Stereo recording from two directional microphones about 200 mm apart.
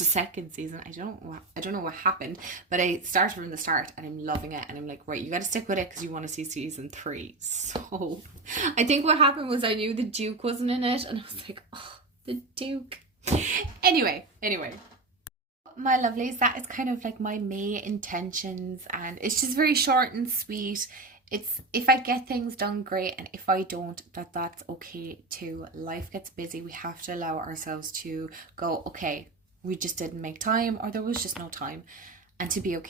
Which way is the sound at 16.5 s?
40° right (ahead or behind).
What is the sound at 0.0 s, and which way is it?
A woman's voice, 35° right (ahead or behind).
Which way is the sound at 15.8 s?
40° right (ahead or behind).